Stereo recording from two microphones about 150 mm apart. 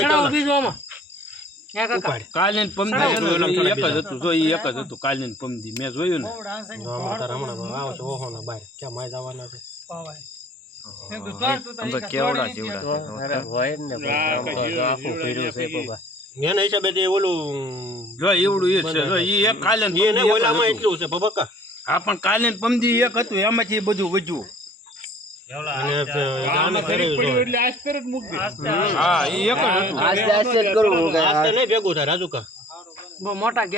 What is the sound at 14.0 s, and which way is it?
Speech, 75° right (ahead or behind).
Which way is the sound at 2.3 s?
30° left (ahead or behind).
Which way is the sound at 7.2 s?
25° right (ahead or behind).